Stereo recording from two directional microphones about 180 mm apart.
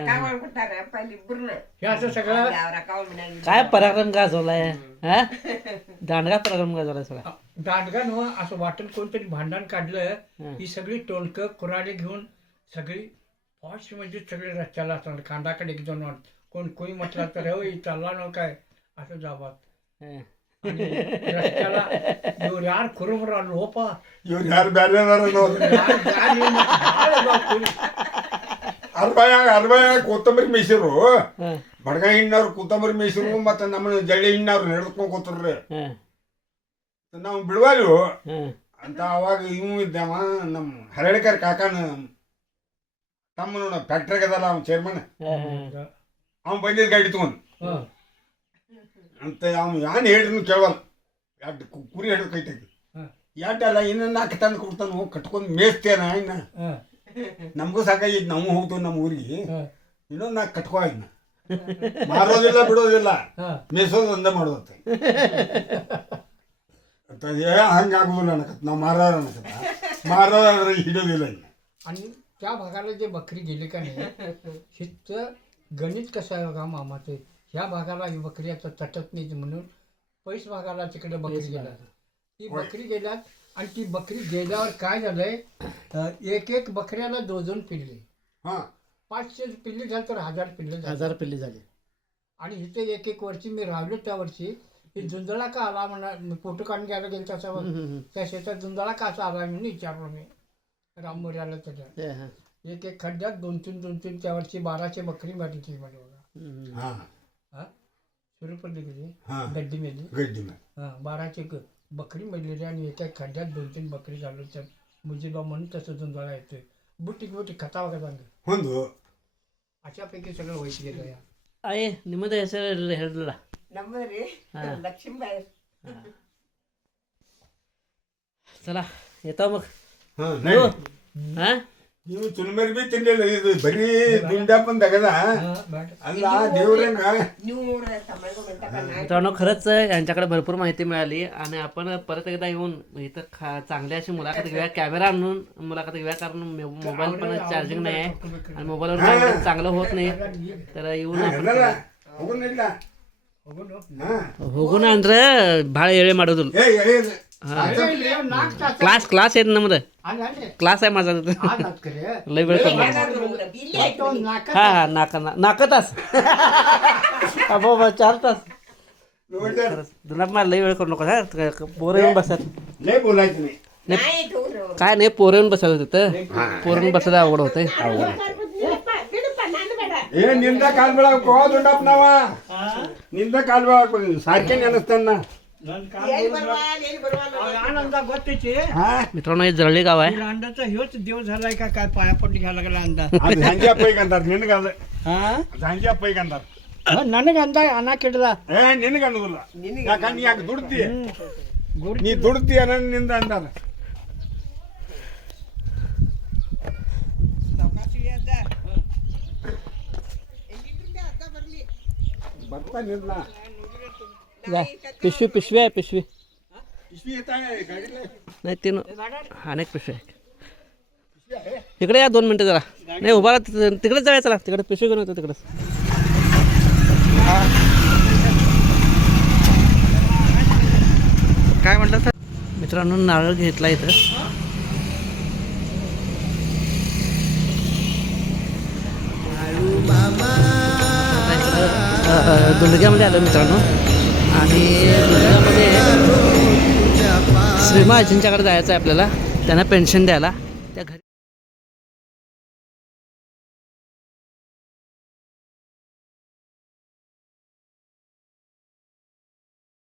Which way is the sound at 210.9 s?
30° right (ahead or behind).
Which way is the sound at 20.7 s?
Centre (ahead or behind).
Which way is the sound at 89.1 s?
25° right (ahead or behind).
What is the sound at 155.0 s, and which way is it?
Speech, 15° right (ahead or behind).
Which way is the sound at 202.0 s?
20° right (ahead or behind).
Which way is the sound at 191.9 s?
50° right (ahead or behind).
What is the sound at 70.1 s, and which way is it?
A man's voice, 15° left (ahead or behind).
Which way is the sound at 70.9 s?
15° left (ahead or behind).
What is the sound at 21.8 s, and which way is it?
Chuckle, 10° right (ahead or behind).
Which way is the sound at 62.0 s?
25° left (ahead or behind).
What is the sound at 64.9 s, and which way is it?
Chuckle, 20° right (ahead or behind).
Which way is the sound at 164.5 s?
5° left (ahead or behind).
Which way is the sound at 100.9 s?
25° right (ahead or behind).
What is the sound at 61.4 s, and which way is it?
Speech, 10° right (ahead or behind).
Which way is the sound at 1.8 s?
30° right (ahead or behind).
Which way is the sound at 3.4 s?
5° right (ahead or behind).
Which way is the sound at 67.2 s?
20° left (ahead or behind).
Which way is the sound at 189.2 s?
5° left (ahead or behind).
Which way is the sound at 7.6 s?
30° right (ahead or behind).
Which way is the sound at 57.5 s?
15° left (ahead or behind).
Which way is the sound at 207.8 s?
60° right (ahead or behind).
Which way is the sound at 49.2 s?
5° left (ahead or behind).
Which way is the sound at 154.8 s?
35° right (ahead or behind).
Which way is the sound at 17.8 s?
30° right (ahead or behind).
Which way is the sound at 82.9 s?
25° right (ahead or behind).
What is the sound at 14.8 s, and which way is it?
Speech, 35° right (ahead or behind).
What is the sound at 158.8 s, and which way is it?
Speech, centre (ahead or behind).